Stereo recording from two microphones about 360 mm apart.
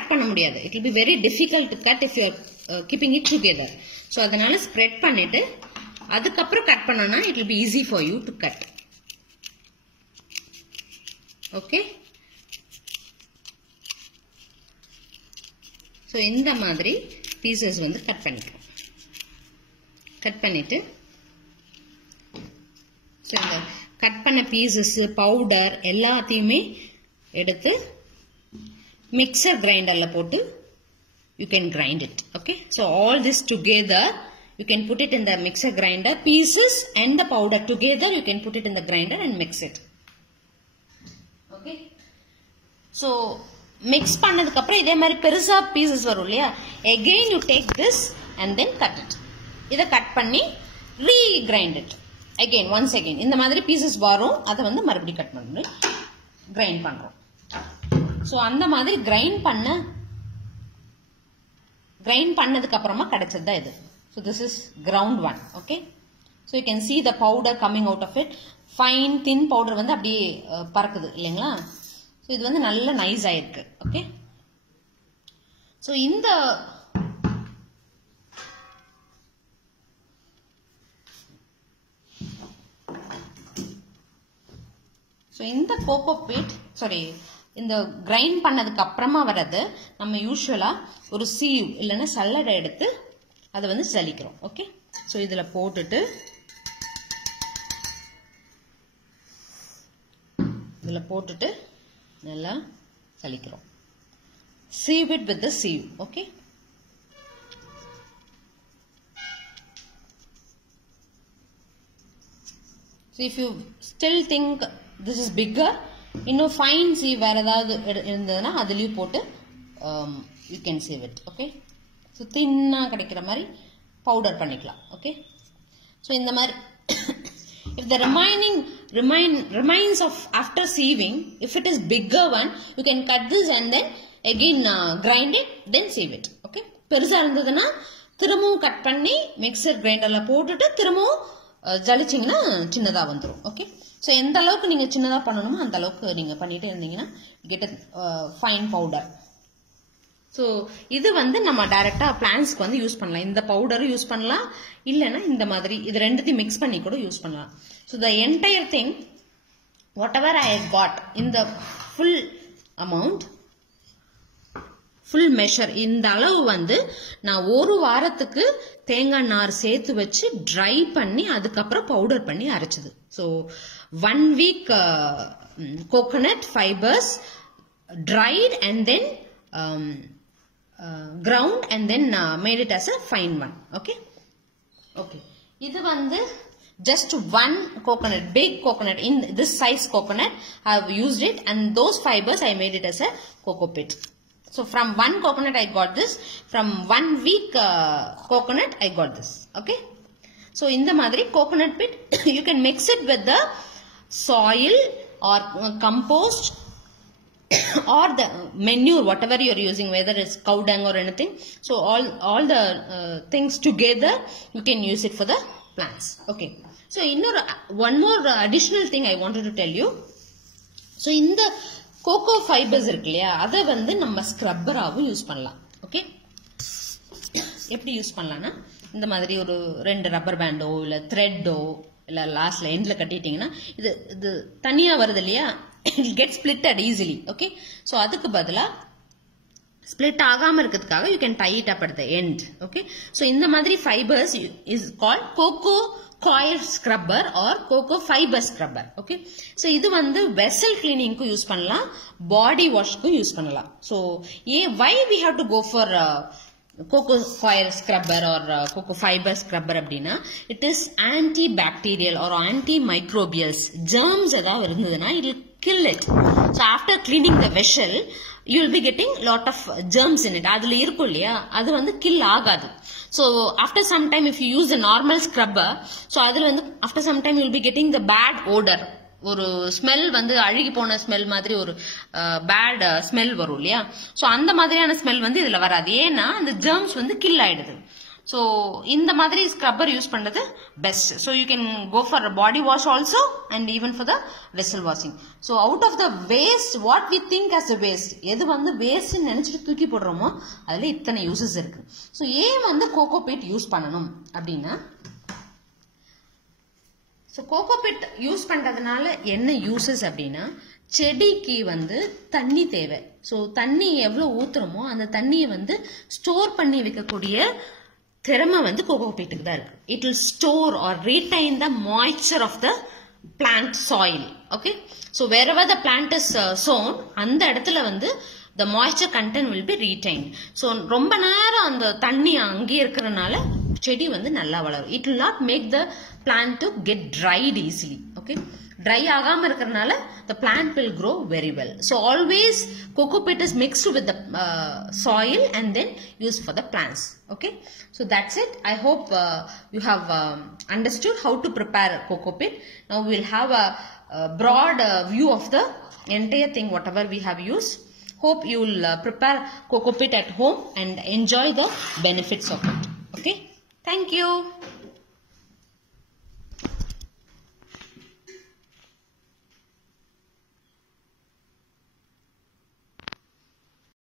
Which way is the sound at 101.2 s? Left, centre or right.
Right.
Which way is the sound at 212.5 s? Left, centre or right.
Centre.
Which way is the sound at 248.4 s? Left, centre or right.
Right.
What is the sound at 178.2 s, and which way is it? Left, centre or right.
A woman's voice, centre.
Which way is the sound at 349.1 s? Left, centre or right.
Right.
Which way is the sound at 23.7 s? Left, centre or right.
Right.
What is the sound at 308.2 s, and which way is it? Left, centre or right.
A woman's voice, right.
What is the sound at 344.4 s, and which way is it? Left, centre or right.
A woman's voice, right.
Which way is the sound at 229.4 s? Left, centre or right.
Right.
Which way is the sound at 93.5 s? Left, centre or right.
Centre.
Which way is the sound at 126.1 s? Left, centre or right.
Centre.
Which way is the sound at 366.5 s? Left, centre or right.
Right.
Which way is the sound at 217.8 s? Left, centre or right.
Right.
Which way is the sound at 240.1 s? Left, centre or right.
Right.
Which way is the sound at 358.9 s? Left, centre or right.
Right.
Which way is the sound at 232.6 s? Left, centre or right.
Right.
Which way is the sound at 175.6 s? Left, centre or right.
Centre.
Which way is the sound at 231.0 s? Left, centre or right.
Right.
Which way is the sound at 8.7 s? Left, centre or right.
Centre.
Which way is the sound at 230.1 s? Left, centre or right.
Centre.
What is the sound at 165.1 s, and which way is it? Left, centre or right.
A woman's voice, right.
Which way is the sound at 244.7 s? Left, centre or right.
Centre.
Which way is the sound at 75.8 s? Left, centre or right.
Centre.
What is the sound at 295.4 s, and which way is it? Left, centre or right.
A woman's voice, right.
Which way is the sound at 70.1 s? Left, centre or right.
Centre.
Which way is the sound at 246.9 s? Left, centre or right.
Centre.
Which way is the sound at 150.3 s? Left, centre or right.
Right.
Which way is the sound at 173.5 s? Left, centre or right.
Right.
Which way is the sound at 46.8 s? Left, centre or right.
Centre.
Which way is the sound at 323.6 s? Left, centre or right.
Centre.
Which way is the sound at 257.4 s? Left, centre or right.
Centre.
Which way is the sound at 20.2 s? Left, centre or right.
Right.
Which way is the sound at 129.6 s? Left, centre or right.
Centre.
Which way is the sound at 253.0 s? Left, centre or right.
Centre.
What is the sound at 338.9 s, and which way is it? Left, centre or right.
A woman's voice, right.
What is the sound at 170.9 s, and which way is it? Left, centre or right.
A woman's voice, centre.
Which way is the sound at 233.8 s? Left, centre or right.
Right.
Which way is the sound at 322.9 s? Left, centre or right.
Centre.